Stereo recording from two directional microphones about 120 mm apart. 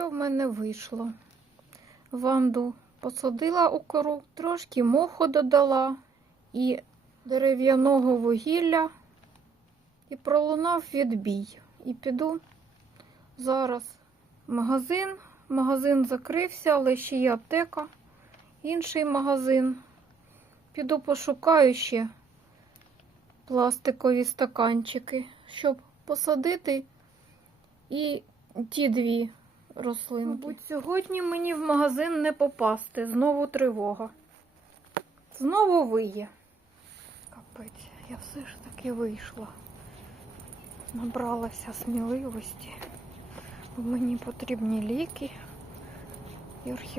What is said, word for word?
Що в мене вийшло? Ванду посадила у кору, трошки моху додала і дерев'яного вугілля, і пролунав відбій. І піду зараз в магазин. Магазин закрився, але ще є аптека, інший магазин. Піду пошукаю ще пластикові стаканчики, щоб посадити і ті дві рослинки. Мабуть, сьогодні мені в магазин не попасти. Знову тривога. Знову виє. Капець, я все ж таки вийшла. Набралася сміливості. Бо мені потрібні ліки і орхідеї.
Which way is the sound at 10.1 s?
30° right (ahead or behind).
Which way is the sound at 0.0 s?
25° right (ahead or behind).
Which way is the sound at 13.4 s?
30° right (ahead or behind).